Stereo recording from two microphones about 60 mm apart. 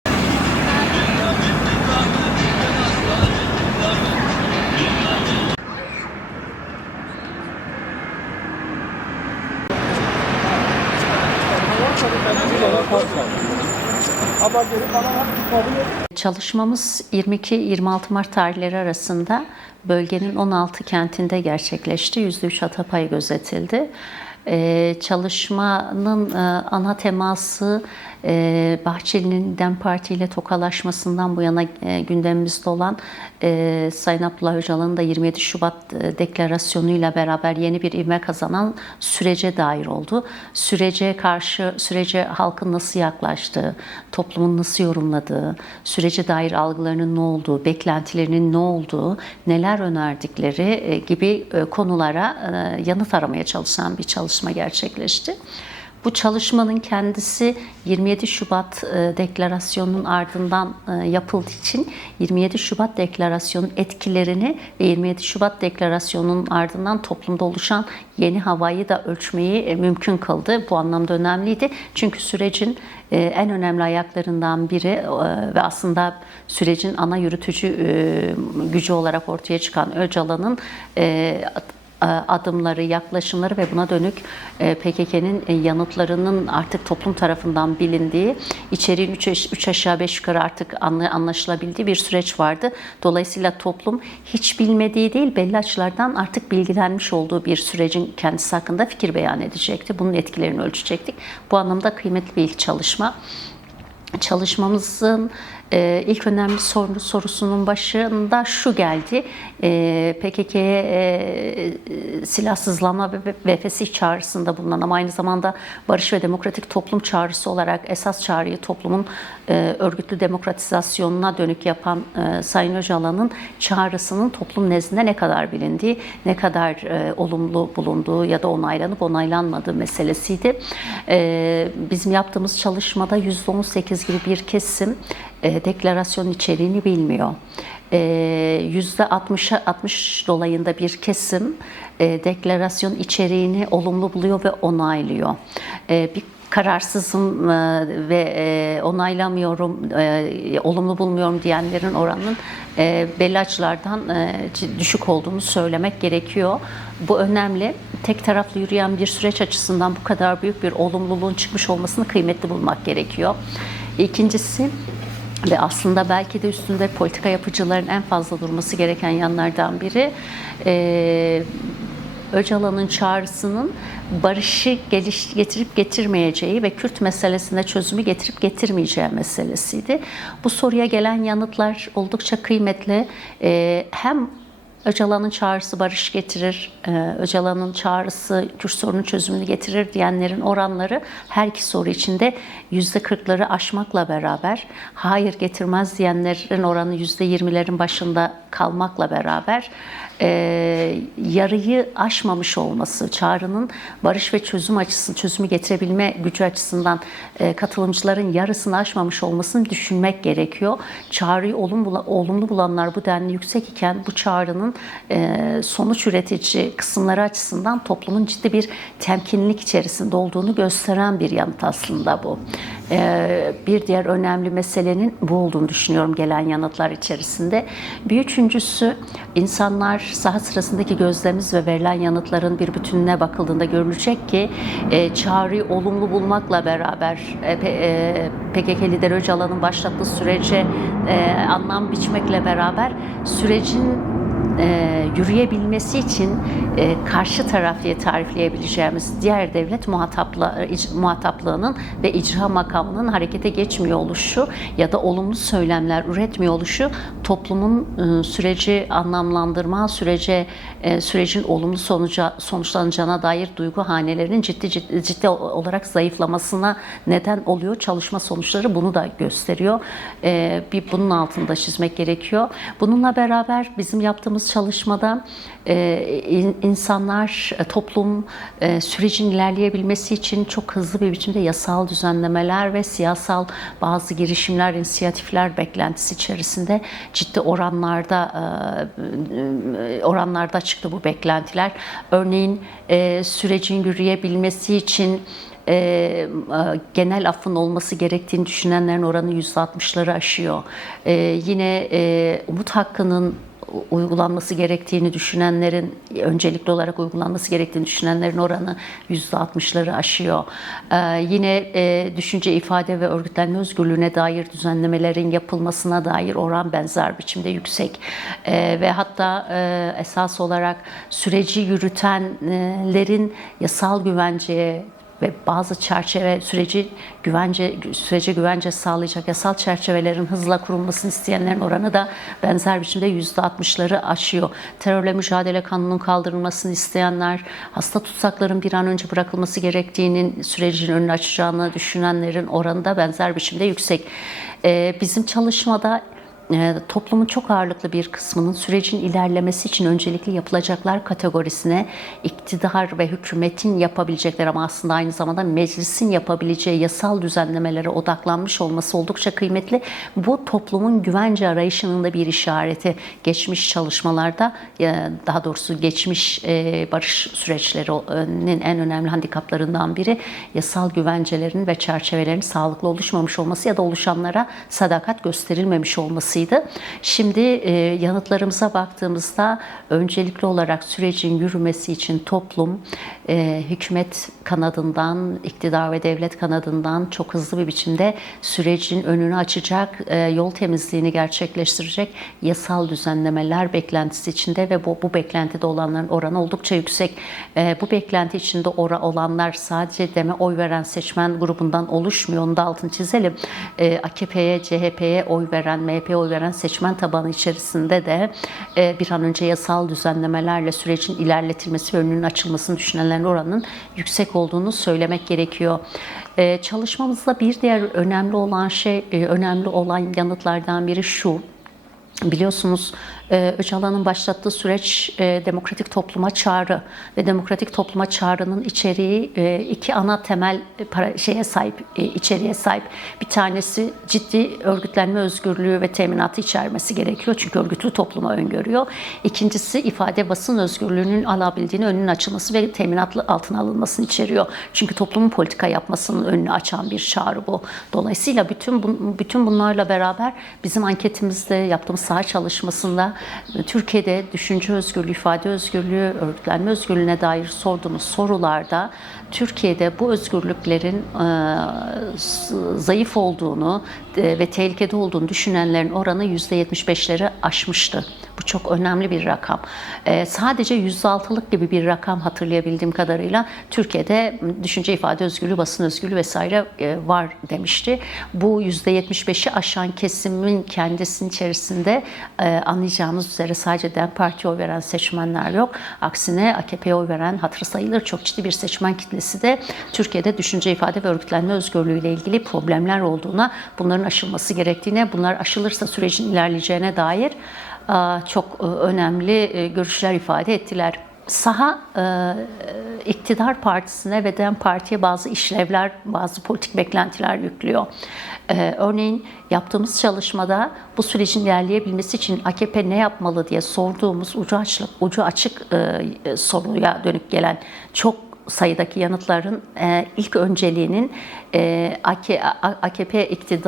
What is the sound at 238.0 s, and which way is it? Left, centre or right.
Speech, right.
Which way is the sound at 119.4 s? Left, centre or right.
Right.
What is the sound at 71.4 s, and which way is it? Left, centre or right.
A woman's voice, centre.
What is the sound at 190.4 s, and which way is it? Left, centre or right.
Speech, centre.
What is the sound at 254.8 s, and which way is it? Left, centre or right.
A woman's voice, centre.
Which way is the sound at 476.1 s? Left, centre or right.
Centre.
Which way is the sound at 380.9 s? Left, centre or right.
Right.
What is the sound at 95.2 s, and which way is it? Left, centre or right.
A woman's voice, right.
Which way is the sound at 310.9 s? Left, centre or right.
Centre.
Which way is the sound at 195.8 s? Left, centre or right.
Centre.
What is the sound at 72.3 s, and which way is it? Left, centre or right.
A woman's voice, right.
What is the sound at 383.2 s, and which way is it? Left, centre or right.
Speech, centre.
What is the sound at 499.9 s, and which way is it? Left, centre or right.
A woman's voice, right.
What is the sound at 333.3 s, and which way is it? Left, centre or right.
A woman's voice, centre.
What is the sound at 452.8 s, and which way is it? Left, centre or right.
A woman's voice, centre.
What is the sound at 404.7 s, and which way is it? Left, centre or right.
A woman's voice, centre.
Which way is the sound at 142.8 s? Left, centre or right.
Centre.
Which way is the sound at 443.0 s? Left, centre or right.
Right.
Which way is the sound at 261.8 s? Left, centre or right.
Centre.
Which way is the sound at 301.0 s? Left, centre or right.
Centre.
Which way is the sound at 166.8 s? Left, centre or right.
Right.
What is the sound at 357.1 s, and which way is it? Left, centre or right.
A woman's voice, right.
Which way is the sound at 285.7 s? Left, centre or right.
Right.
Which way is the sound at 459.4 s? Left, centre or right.
Centre.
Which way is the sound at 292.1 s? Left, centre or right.
Right.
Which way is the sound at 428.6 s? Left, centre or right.
Right.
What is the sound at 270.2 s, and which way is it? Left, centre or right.
A woman's voice, centre.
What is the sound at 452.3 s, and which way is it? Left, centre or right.
A woman's voice, right.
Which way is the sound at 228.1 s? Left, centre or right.
Right.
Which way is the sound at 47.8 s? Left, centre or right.
Centre.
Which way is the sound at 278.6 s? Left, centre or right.
Centre.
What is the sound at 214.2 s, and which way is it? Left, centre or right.
A woman's voice, right.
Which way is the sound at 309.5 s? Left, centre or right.
Right.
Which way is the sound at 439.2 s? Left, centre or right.
Centre.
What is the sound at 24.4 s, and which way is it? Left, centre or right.
A woman's voice, centre.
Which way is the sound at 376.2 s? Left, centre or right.
Centre.